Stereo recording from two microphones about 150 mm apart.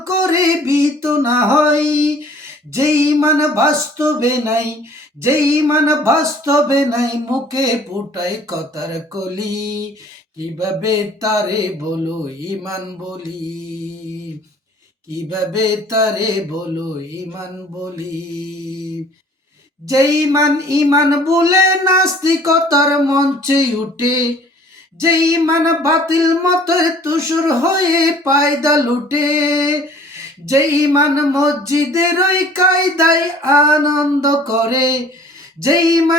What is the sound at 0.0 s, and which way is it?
Music, 20° right (ahead or behind).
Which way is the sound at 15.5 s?
20° right (ahead or behind).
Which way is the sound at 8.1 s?
20° right (ahead or behind).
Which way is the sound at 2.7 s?
20° right (ahead or behind).